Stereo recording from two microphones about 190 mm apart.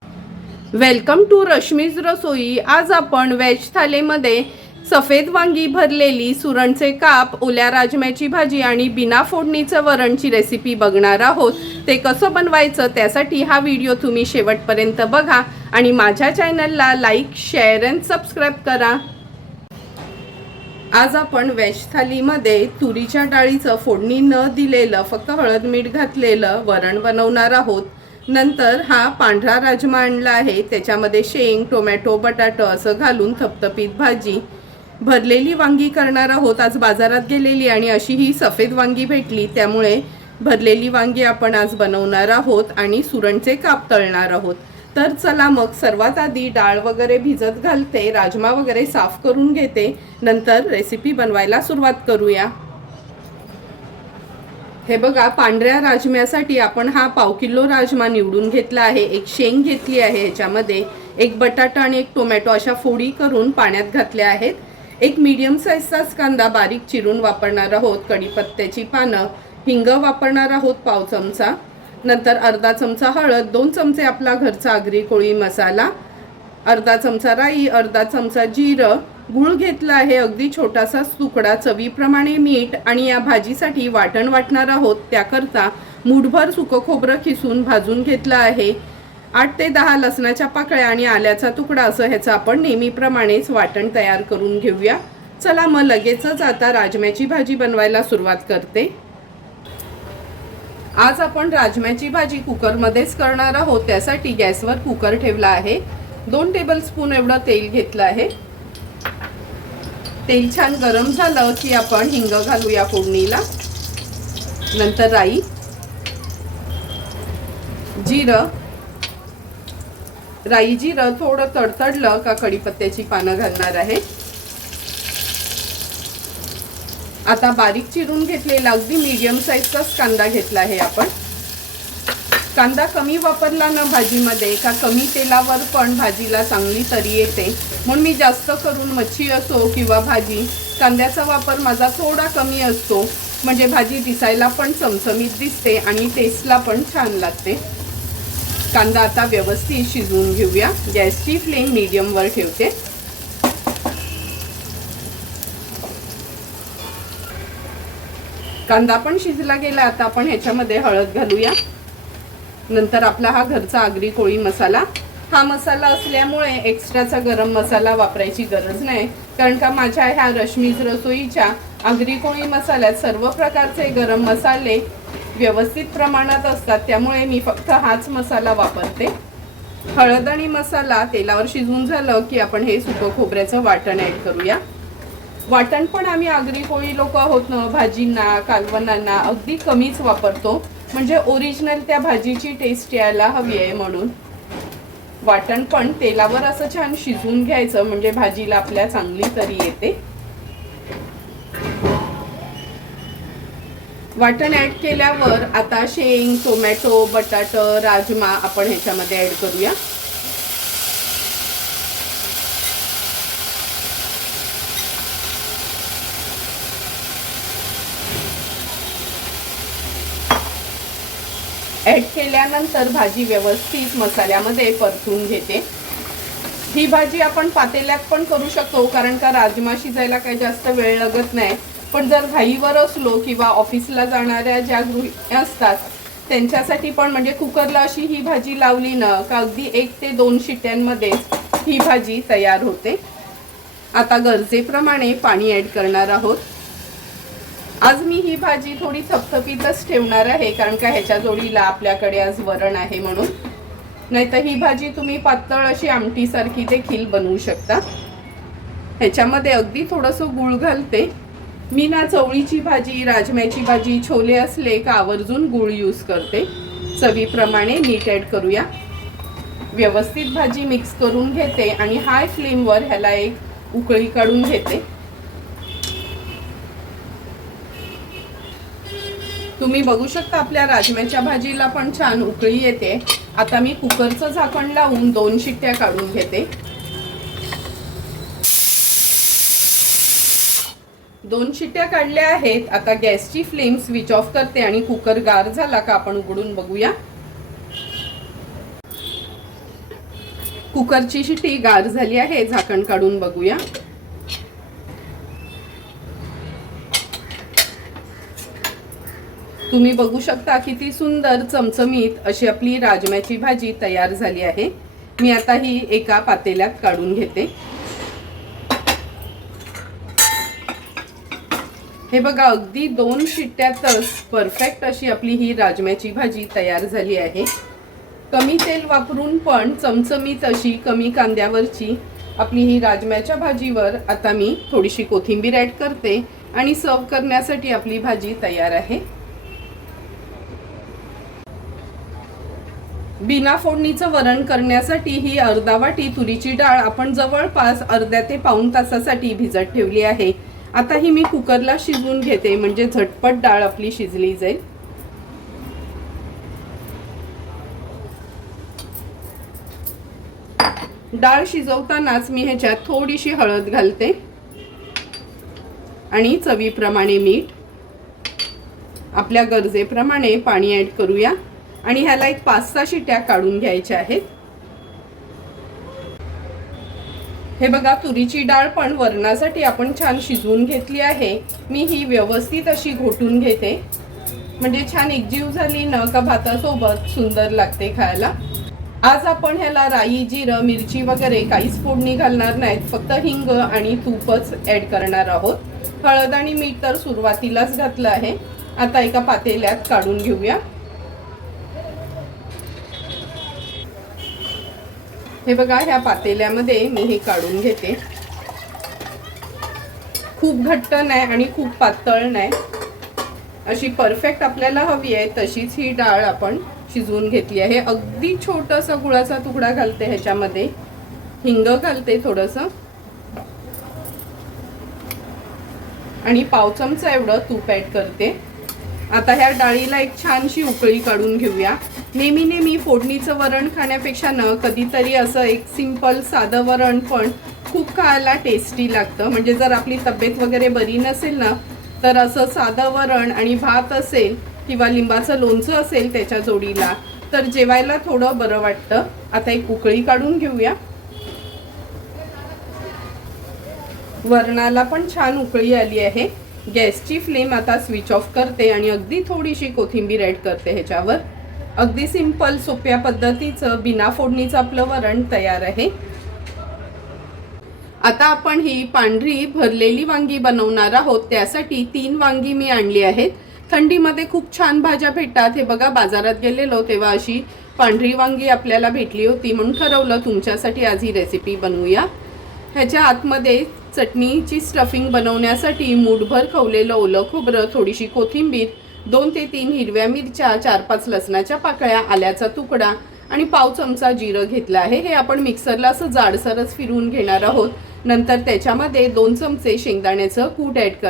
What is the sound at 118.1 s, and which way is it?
A woman's voice, 55° right (ahead or behind).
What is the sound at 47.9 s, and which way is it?
A woman's voice, 70° right (ahead or behind).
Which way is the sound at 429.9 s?
55° right (ahead or behind).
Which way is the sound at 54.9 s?
70° right (ahead or behind).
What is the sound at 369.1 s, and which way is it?
A woman's voice, 50° right (ahead or behind).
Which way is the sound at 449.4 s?
55° right (ahead or behind).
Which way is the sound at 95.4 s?
70° right (ahead or behind).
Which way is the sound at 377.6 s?
60° right (ahead or behind).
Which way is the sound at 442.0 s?
55° right (ahead or behind).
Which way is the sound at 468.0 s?
55° right (ahead or behind).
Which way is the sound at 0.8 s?
Centre (ahead or behind).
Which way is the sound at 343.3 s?
65° right (ahead or behind).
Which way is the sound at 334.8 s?
50° right (ahead or behind).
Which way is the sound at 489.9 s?
55° right (ahead or behind).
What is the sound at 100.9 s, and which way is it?
A woman's voice, 60° right (ahead or behind).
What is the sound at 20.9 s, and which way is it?
A woman's voice, 65° right (ahead or behind).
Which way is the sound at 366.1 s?
55° right (ahead or behind).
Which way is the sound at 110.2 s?
50° right (ahead or behind).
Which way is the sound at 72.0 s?
70° right (ahead or behind).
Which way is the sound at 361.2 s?
50° right (ahead or behind).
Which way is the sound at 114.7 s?
55° right (ahead or behind).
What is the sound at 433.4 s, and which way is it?
A woman's voice, 55° right (ahead or behind).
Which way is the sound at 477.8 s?
50° right (ahead or behind).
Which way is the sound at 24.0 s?
70° right (ahead or behind).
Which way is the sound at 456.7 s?
55° right (ahead or behind).